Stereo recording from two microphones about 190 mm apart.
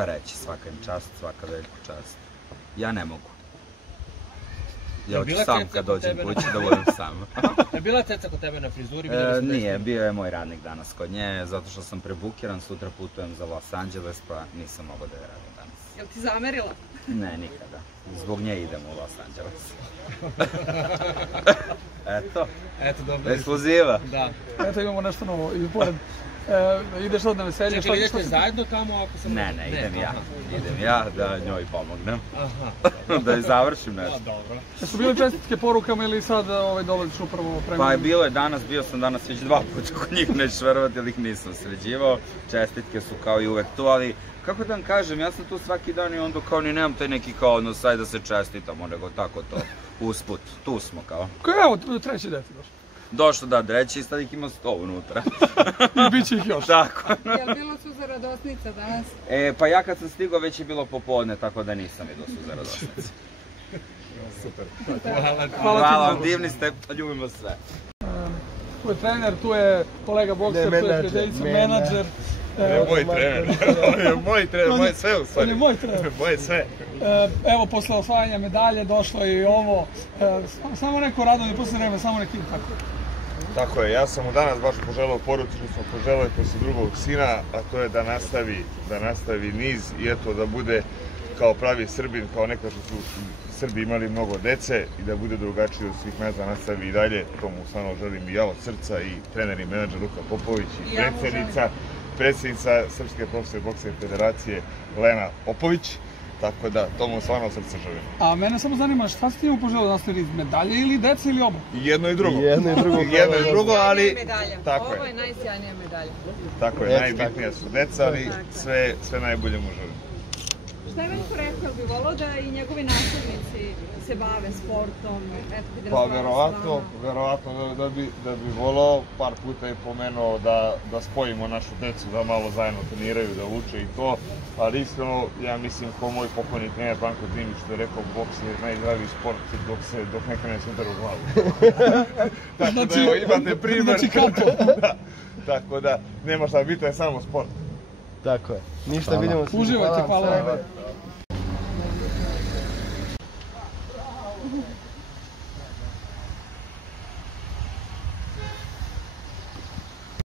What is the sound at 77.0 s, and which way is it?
Speech, 40° left (ahead or behind).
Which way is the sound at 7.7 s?
60° left (ahead or behind).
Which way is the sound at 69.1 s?
10° right (ahead or behind).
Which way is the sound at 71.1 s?
30° left (ahead or behind).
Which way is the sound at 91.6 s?
Centre (ahead or behind).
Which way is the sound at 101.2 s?
Centre (ahead or behind).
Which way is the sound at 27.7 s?
60° left (ahead or behind).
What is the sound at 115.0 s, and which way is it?
Speech, 20° left (ahead or behind).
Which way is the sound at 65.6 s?
5° left (ahead or behind).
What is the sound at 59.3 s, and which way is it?
Speech, 5° left (ahead or behind).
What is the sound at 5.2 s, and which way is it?
Speech, 60° left (ahead or behind).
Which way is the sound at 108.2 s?
50° left (ahead or behind).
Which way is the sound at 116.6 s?
5° left (ahead or behind).